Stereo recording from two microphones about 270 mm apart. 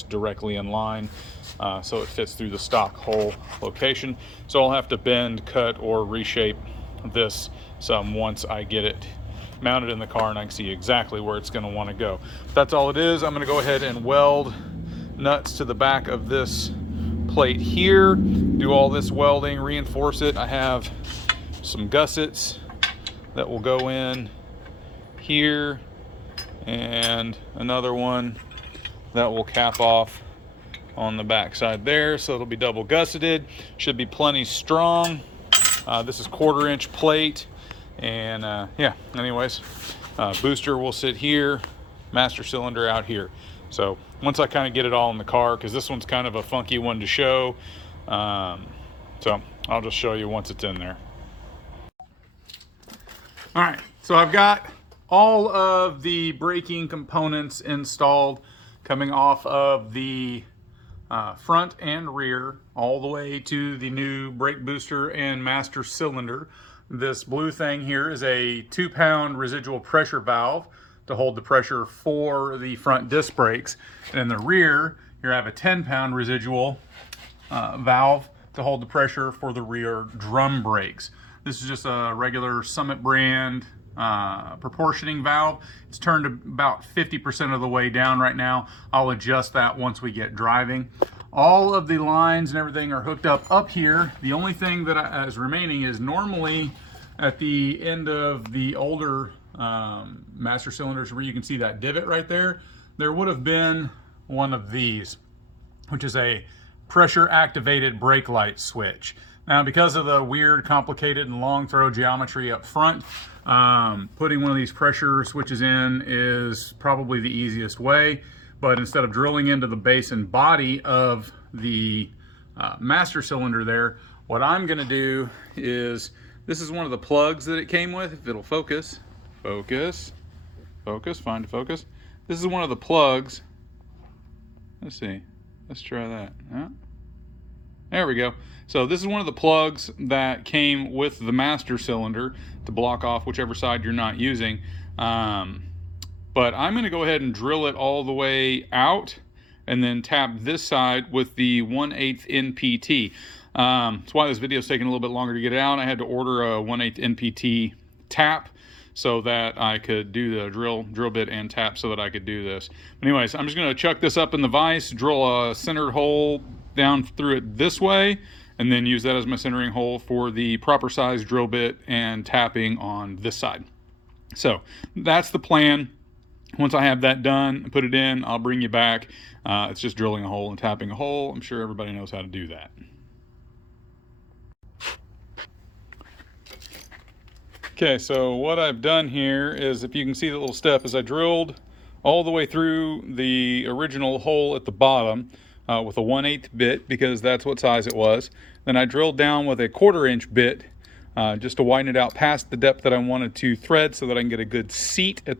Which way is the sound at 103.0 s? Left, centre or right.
Centre.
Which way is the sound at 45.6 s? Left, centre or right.
Centre.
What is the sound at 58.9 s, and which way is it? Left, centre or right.
Speech, centre.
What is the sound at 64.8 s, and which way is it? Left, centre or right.
Speech, left.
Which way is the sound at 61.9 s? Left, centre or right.
Centre.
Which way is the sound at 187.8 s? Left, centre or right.
Centre.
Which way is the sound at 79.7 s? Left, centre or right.
Centre.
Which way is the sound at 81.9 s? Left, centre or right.
Centre.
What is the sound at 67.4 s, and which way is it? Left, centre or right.
Speech, centre.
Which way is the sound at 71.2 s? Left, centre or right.
Centre.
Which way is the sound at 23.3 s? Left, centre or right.
Centre.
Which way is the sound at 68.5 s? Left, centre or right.
Centre.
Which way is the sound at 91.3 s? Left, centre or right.
Centre.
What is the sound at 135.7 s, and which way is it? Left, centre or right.
Speech, centre.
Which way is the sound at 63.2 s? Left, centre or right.
Centre.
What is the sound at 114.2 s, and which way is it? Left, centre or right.
Speech, centre.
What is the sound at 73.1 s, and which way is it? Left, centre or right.
Speech, centre.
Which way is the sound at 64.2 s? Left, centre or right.
Centre.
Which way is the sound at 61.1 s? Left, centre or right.
Centre.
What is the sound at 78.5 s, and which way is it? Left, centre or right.
Speech, centre.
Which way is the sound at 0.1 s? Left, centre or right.
Centre.